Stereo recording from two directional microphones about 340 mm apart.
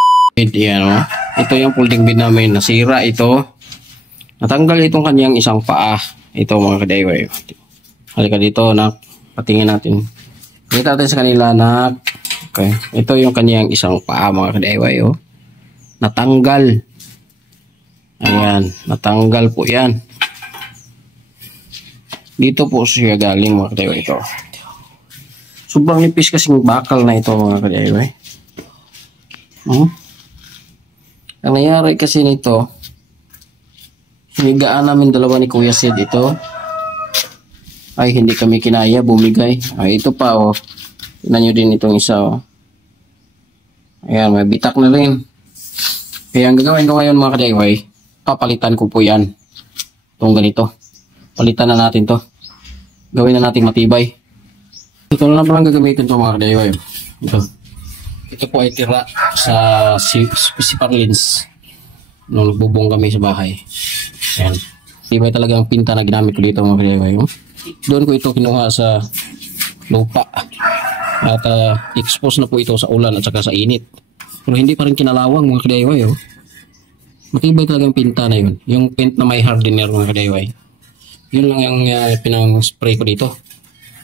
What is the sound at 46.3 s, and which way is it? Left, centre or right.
Speech, centre.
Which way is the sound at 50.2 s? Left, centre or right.
Centre.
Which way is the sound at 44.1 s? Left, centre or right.
Centre.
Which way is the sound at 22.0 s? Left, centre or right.
Centre.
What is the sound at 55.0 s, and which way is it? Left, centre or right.
Speech, centre.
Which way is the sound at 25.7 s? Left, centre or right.
Centre.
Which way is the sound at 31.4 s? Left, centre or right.
Centre.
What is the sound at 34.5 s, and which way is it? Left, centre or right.
Speech, centre.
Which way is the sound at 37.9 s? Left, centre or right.
Centre.